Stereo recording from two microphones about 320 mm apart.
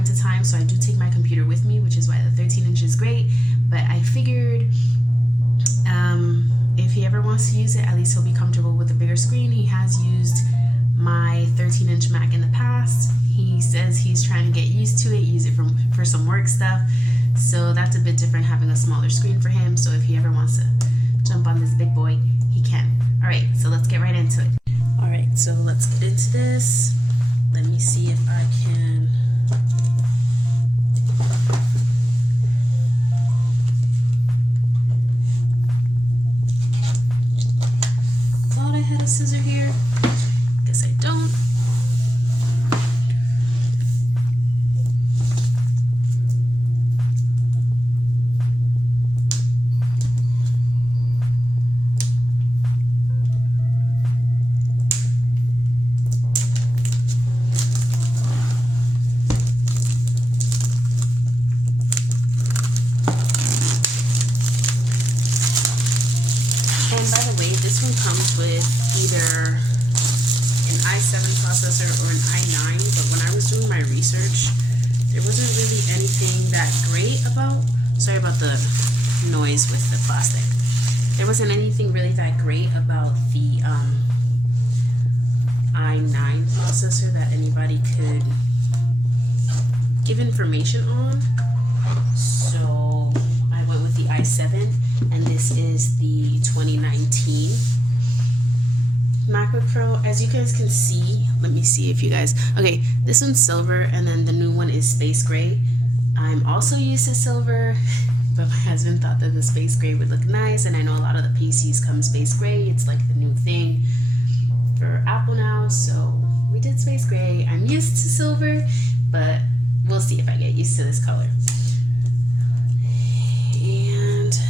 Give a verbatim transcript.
to time, so I do take my computer with me, which is why the thirteen inch is great. But I figured um, if he ever wants to use it, at least he'll be comfortable with a bigger screen. He has used my thirteen inch Mac in the past. He says he's trying to get used to it, use it for, for some work stuff. So that's a bit different having a smaller screen for him. So if he ever wants to jump on this big boy, he can. All right, so let's get right into it. All right, so let's get into this. Let me see if I can thought I had a scissor here. Guess I don't. And by the way, this one comes with either an i seven processor or an i nine, but when I was doing my research, there wasn't really anything that great about, sorry about the noise with the plastic, there wasn't anything really that great about the um, i nine processor that anybody could give information on, so I went with the i seven. And this is the twenty nineteen MacBook Pro. As you guys can see, let me see if you guys, okay, this one's silver and then the new one is space gray. I'm also used to silver, but my husband thought that the space gray would look nice, and I know a lot of the P Cs come space gray. It's like the new thing for Apple now, so we did space gray. I'm used to silver, but we'll see if I get used to this color. And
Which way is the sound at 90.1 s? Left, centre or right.
Right.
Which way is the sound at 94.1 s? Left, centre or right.
Right.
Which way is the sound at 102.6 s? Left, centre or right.
Right.